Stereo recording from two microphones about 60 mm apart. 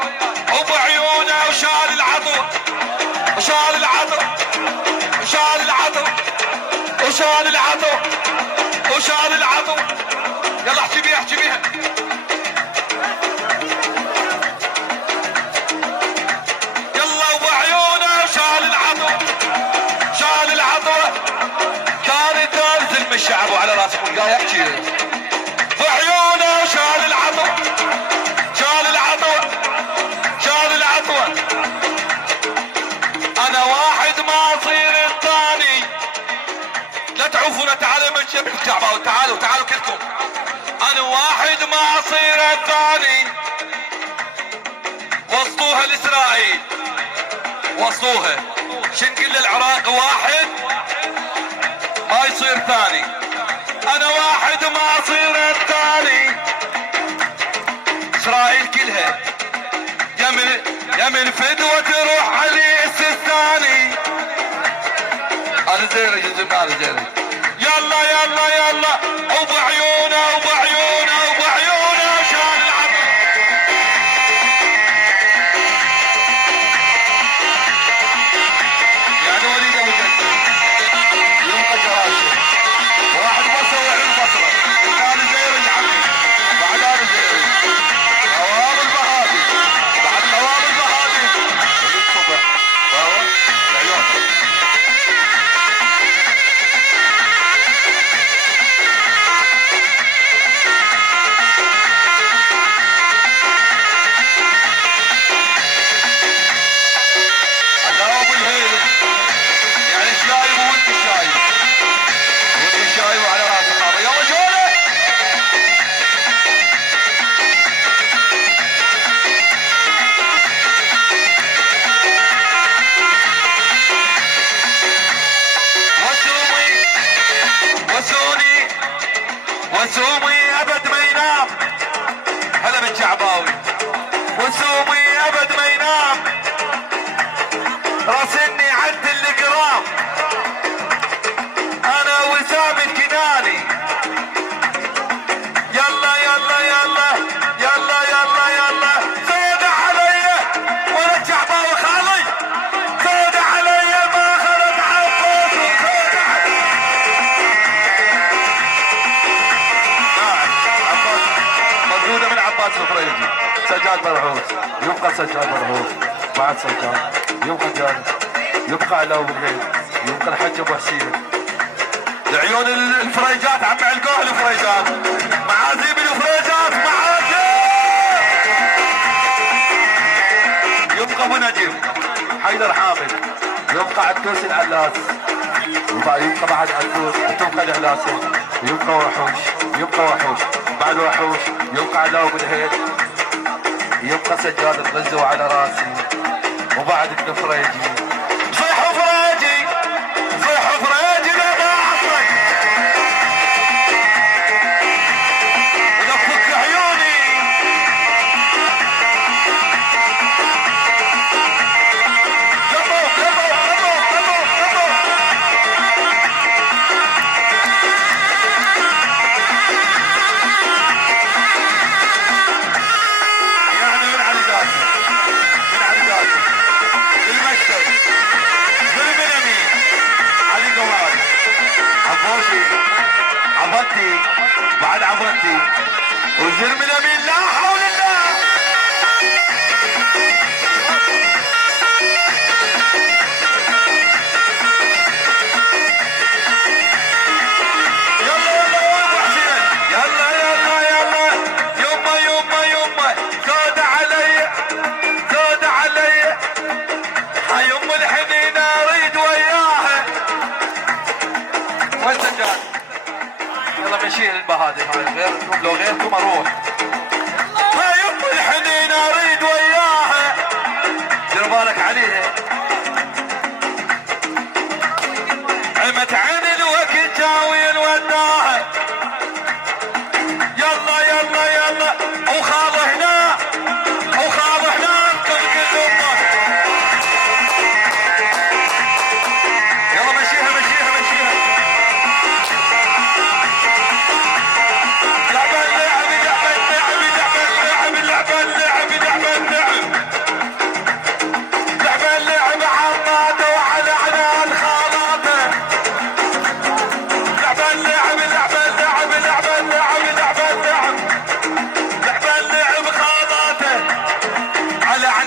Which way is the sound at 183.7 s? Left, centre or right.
Centre.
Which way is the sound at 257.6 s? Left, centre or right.
Right.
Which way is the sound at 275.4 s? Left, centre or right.
Right.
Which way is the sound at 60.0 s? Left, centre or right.
Centre.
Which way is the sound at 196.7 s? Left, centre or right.
Centre.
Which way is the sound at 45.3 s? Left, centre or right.
Centre.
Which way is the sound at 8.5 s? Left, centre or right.
Centre.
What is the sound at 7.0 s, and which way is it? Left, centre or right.
Speech, centre.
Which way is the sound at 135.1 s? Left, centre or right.
Centre.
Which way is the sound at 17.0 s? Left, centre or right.
Centre.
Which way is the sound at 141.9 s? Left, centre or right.
Centre.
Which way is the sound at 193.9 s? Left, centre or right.
Centre.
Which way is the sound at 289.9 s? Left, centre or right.
Right.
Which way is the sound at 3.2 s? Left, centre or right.
Centre.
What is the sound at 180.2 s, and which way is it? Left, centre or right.
Music, right.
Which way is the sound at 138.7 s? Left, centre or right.
Centre.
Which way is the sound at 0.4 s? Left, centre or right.
Centre.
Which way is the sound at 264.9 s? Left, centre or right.
Right.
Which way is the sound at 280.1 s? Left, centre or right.
Right.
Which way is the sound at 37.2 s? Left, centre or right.
Centre.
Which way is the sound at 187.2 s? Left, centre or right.
Centre.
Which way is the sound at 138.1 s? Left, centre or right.
Centre.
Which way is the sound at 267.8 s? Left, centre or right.
Right.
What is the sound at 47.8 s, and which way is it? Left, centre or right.
A man's voice, centre.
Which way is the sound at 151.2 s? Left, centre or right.
Right.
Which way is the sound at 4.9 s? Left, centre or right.
Centre.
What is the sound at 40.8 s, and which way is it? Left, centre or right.
A man's voice, centre.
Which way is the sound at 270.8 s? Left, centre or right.
Right.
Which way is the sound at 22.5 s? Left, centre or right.
Centre.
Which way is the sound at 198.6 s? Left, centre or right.
Centre.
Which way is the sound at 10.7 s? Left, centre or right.
Centre.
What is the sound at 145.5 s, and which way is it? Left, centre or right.
Music, centre.